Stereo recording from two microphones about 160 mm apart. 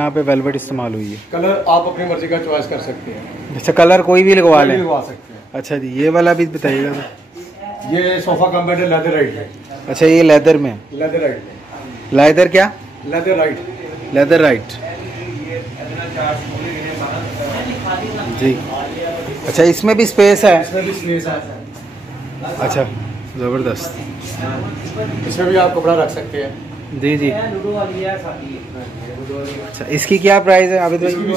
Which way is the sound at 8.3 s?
45° left (ahead or behind).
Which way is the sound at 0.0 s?
10° left (ahead or behind).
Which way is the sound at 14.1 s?
Centre (ahead or behind).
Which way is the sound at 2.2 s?
65° left (ahead or behind).